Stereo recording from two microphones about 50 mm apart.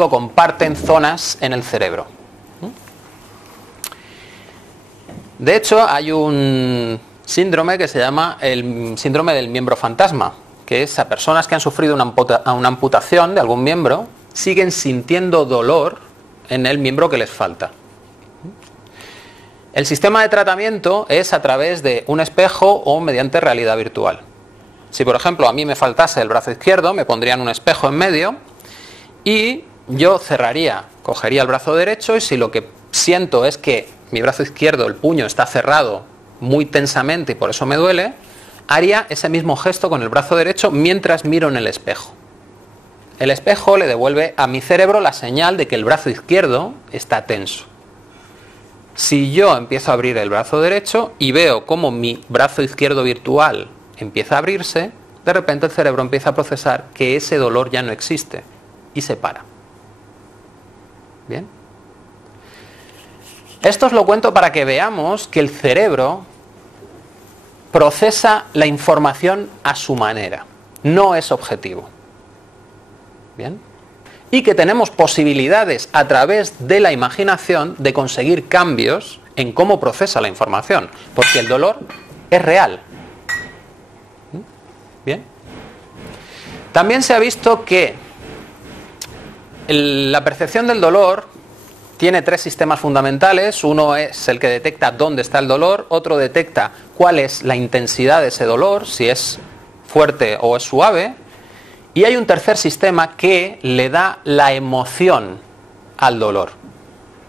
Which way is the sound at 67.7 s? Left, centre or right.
Centre.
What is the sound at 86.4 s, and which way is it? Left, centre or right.
A man's voice, centre.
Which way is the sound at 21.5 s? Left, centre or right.
Centre.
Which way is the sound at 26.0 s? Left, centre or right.
Left.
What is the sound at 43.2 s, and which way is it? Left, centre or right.
A man's voice, centre.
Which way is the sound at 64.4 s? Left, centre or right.
Centre.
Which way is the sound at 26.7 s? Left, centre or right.
Centre.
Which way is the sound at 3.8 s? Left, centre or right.
Centre.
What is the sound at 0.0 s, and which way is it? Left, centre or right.
Speech, centre.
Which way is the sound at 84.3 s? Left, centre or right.
Centre.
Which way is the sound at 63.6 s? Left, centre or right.
Centre.